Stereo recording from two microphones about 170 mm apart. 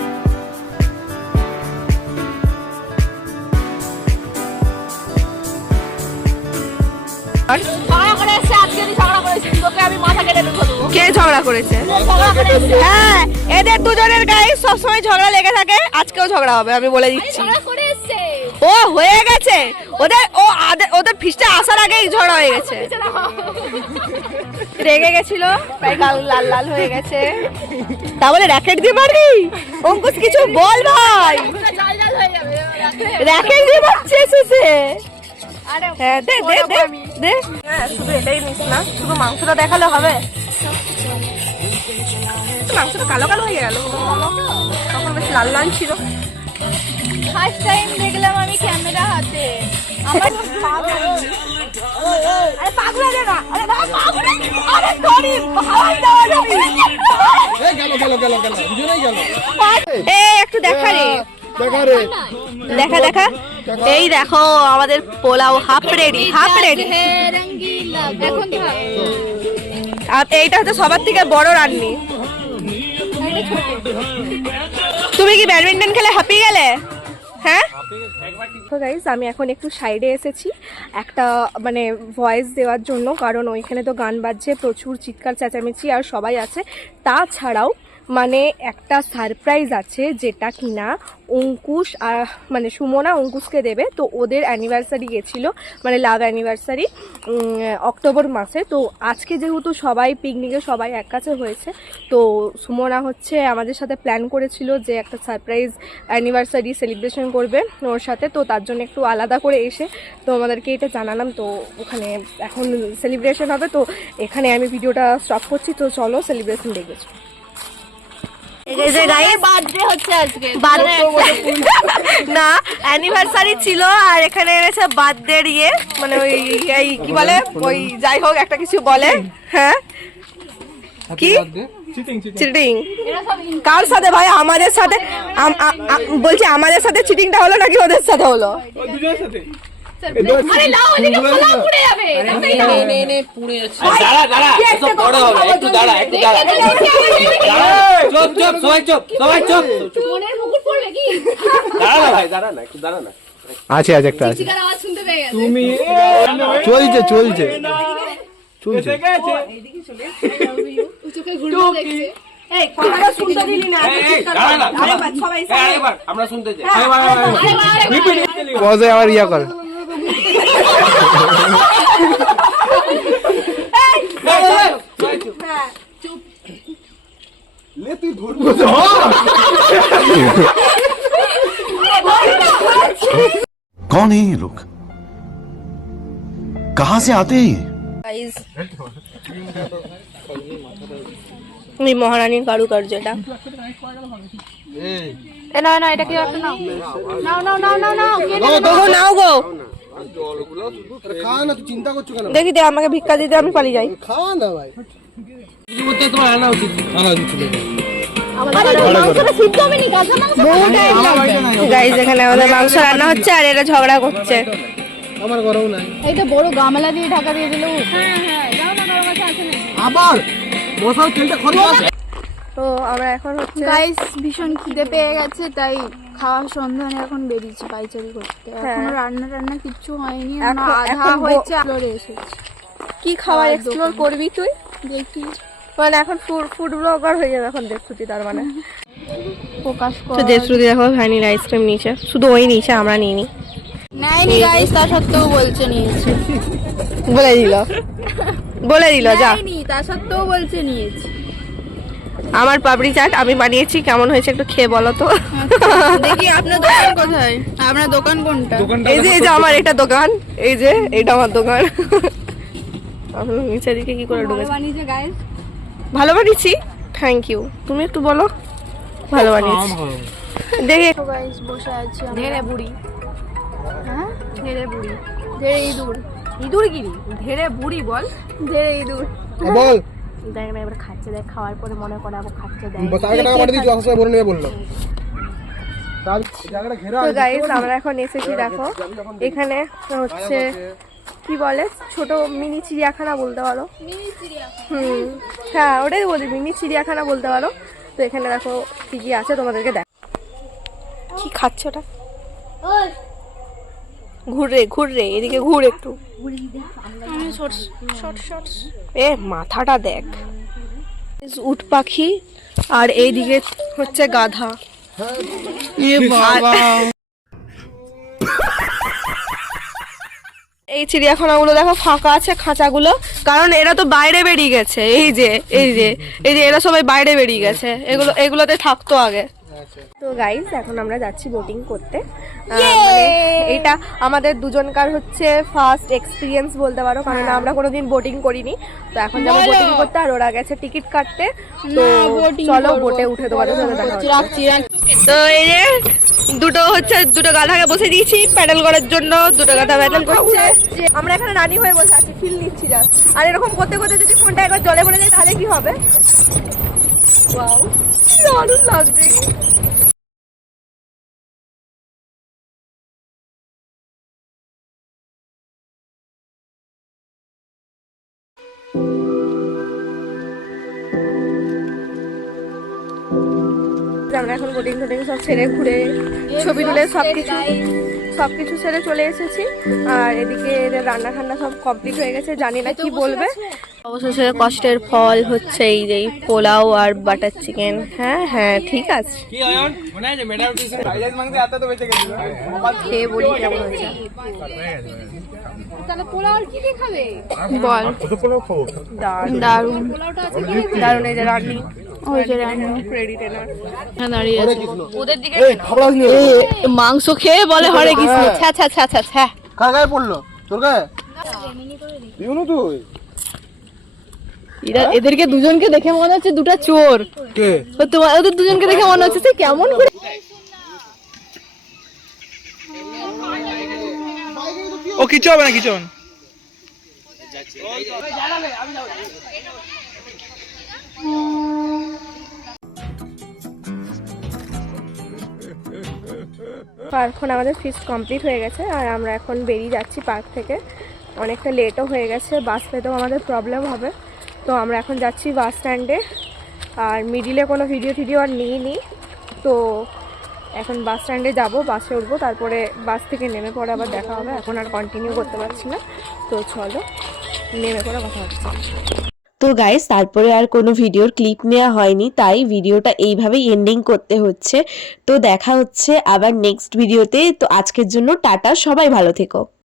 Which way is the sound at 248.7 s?
5° right (ahead or behind).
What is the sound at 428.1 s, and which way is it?
Speech, 20° left (ahead or behind).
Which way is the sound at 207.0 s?
40° left (ahead or behind).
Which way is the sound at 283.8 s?
70° right (ahead or behind).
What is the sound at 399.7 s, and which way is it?
Speech, 65° right (ahead or behind).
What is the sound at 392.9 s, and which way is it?
Speech, 5° left (ahead or behind).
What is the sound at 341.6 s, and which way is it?
Speech, 65° left (ahead or behind).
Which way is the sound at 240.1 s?
5° right (ahead or behind).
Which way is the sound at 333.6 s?
5° right (ahead or behind).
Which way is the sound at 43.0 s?
Centre (ahead or behind).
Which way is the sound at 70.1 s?
Centre (ahead or behind).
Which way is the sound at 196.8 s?
10° right (ahead or behind).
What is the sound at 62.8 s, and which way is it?
Speech, centre (ahead or behind).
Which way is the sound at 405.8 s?
25° left (ahead or behind).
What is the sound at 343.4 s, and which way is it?
Speech, 20° left (ahead or behind).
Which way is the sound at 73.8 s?
Centre (ahead or behind).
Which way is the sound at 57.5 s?
40° left (ahead or behind).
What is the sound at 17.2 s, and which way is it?
Music, 45° left (ahead or behind).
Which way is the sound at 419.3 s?
15° right (ahead or behind).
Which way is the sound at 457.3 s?
30° left (ahead or behind).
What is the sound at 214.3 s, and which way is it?
Speech, 10° right (ahead or behind).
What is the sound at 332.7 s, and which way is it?
Speech, 25° left (ahead or behind).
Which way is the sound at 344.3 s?
40° left (ahead or behind).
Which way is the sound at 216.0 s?
45° left (ahead or behind).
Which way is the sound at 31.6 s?
80° left.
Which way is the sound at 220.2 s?
70° right (ahead or behind).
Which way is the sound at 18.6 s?
10° left (ahead or behind).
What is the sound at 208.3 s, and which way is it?
Speech, 15° right (ahead or behind).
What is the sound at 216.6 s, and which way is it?
Speech, 30° left (ahead or behind).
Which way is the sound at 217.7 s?
75° right (ahead or behind).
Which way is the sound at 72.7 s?
50° left (ahead or behind).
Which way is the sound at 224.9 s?
20° left (ahead or behind).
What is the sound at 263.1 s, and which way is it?
Speech, 25° right (ahead or behind).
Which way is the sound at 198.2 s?
40° right (ahead or behind).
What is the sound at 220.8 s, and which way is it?
Speech, 10° right (ahead or behind).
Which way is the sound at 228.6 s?
15° right (ahead or behind).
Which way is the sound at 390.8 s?
25° right (ahead or behind).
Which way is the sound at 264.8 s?
30° right (ahead or behind).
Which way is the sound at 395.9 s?
65° right (ahead or behind).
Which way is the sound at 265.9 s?
Centre (ahead or behind).